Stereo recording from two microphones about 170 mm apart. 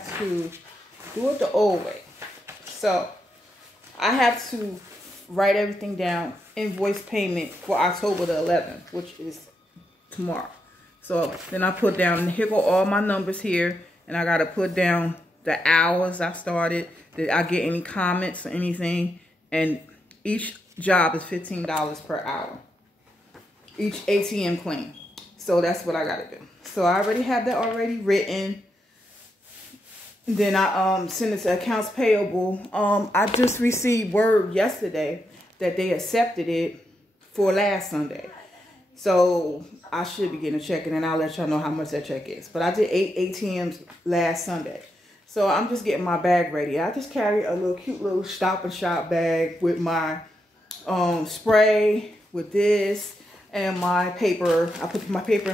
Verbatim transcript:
to do it the old way. So I have to write everything down, invoice payment for October the eleventh, which is tomorrow. So then I put down, here go all my numbers here, and I got to put down the hours I started, did I get any comments or anything, and each job is fifteen dollars per hour, each A T M claim. So that's what I got to do. So I already have that already written. Then I um send it to accounts payable. Um, I just received word yesterday that they accepted it for last Sunday. So I should be getting a check, and then I'll let y'all know how much that check is. But I did eight A T Ms last Sunday. So I'm just getting my bag ready. I just carry a little cute little Stop and Shop bag with my um, spray, with this, and my paper. I put my paper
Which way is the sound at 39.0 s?
Centre (ahead or behind).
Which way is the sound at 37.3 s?
Centre (ahead or behind).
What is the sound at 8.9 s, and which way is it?
Speech, 15° left (ahead or behind).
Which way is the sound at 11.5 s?
10° left (ahead or behind).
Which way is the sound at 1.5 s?
Centre (ahead or behind).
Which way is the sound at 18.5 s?
10° left (ahead or behind).